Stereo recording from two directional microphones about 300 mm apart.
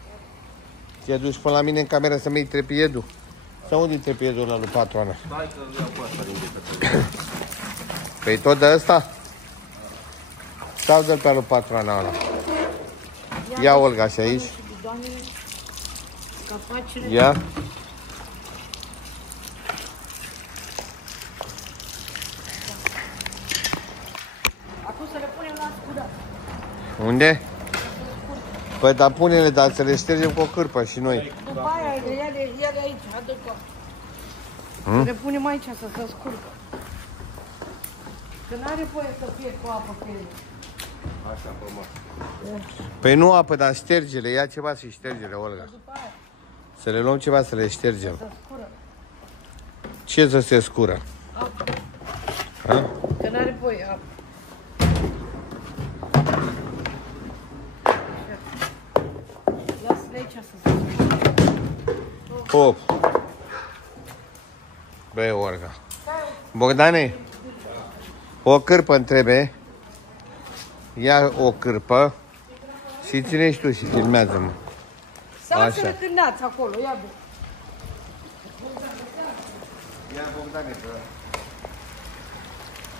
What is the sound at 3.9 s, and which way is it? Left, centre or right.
Speech, left.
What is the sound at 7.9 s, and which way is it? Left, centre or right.
Speech, centre.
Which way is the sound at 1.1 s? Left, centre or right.
Centre.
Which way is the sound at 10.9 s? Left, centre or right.
Centre.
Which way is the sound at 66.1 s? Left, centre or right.
Centre.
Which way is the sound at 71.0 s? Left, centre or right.
Centre.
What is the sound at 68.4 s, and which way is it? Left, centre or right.
Speech, centre.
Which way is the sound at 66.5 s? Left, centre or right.
Centre.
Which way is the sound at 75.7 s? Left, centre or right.
Left.